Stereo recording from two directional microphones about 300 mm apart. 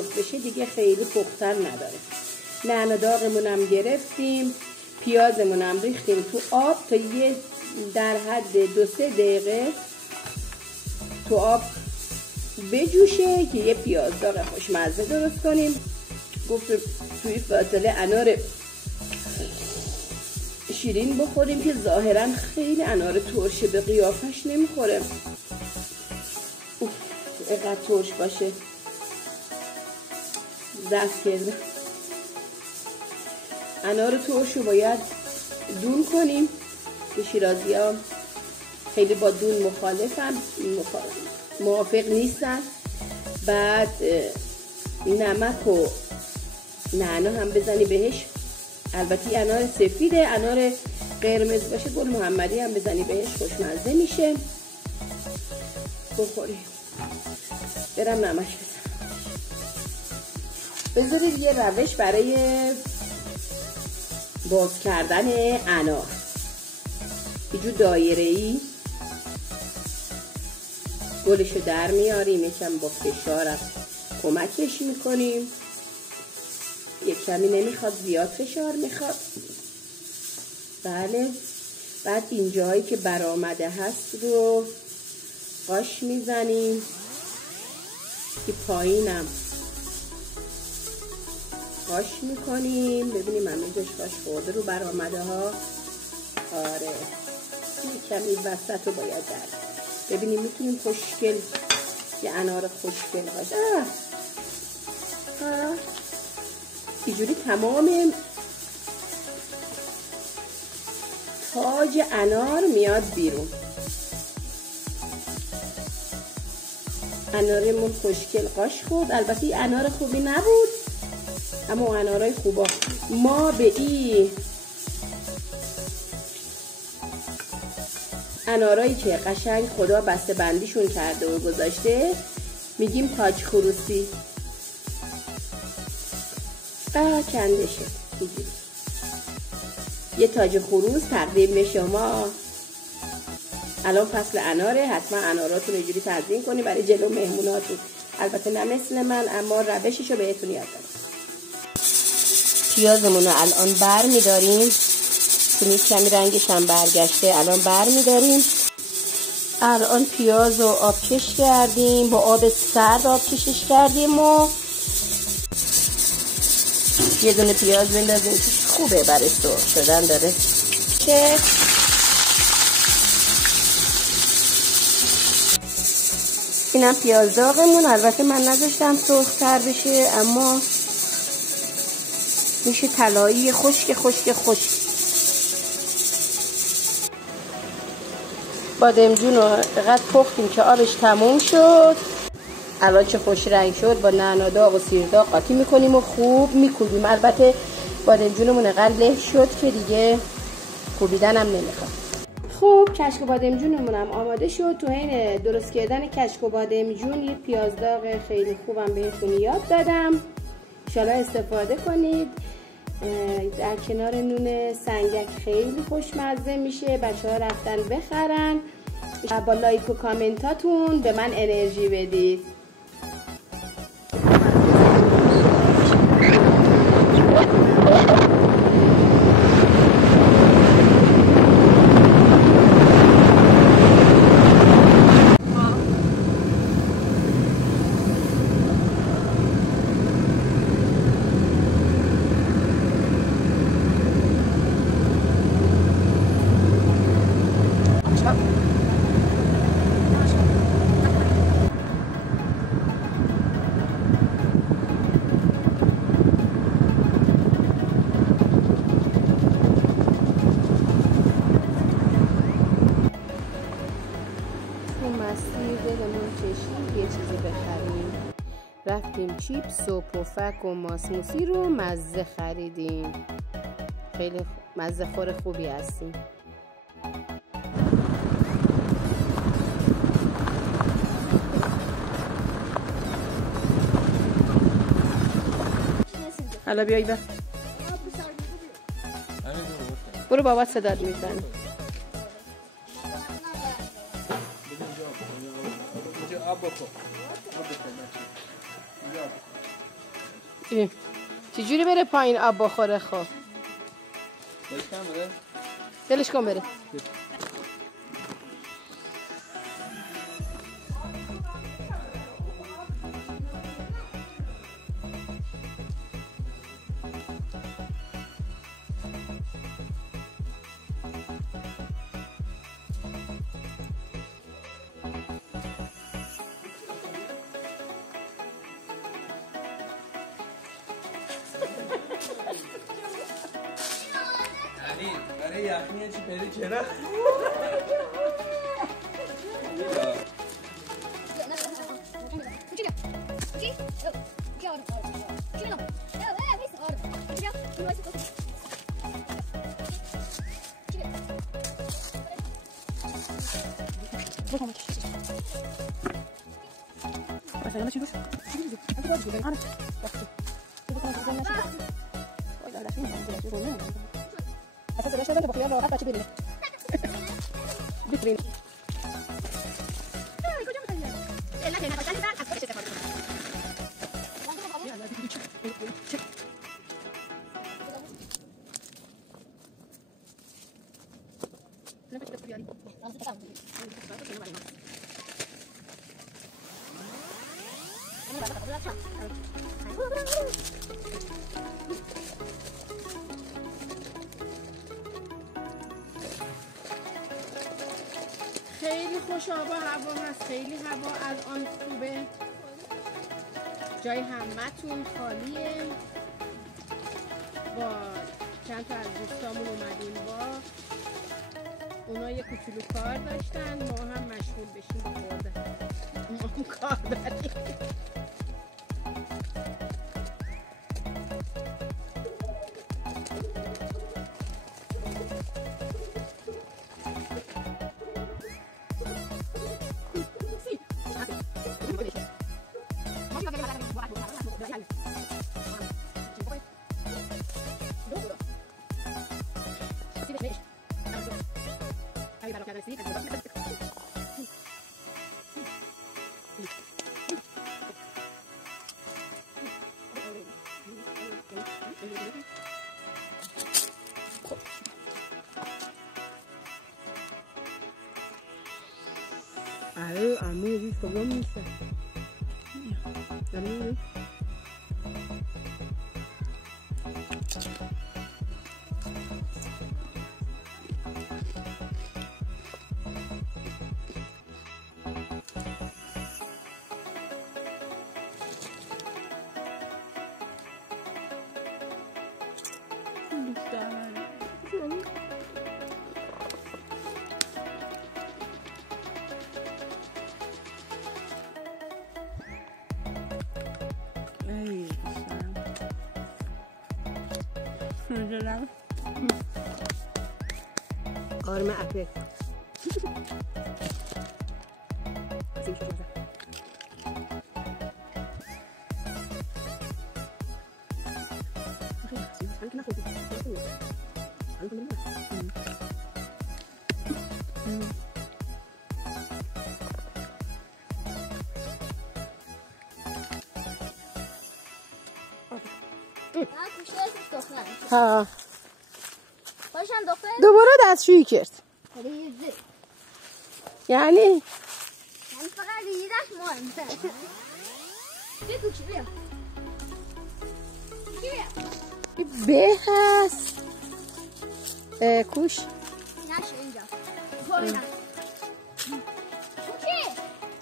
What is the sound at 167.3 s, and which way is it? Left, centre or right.
Speech, centre.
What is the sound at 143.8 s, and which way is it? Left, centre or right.
Speech, centre.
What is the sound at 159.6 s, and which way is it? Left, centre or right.
Speech, centre.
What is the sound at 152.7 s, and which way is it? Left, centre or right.
Speech, centre.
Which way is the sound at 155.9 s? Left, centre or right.
Centre.